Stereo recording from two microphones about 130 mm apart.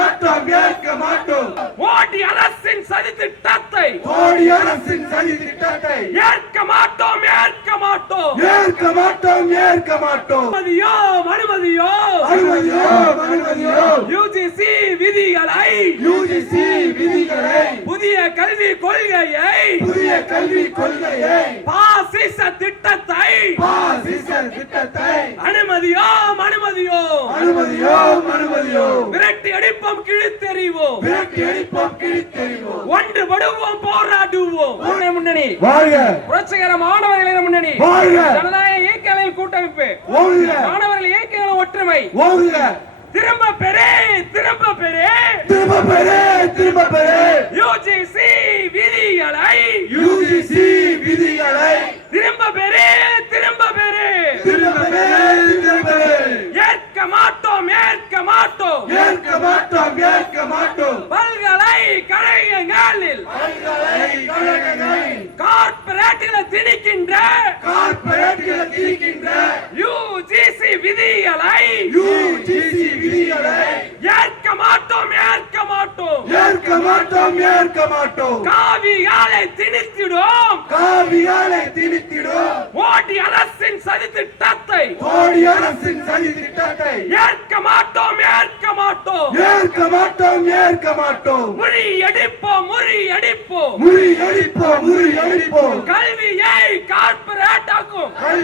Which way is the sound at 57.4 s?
30° left (ahead or behind).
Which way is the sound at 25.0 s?
25° left (ahead or behind).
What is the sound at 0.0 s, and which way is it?
Battle cry, 25° left (ahead or behind).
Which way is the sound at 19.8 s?
25° left (ahead or behind).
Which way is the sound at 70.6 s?
25° left (ahead or behind).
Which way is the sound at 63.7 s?
25° left (ahead or behind).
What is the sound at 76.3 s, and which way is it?
Chant, 25° left (ahead or behind).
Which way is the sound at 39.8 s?
30° left (ahead or behind).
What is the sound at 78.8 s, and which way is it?
Battle cry, 25° left (ahead or behind).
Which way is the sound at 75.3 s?
25° left (ahead or behind).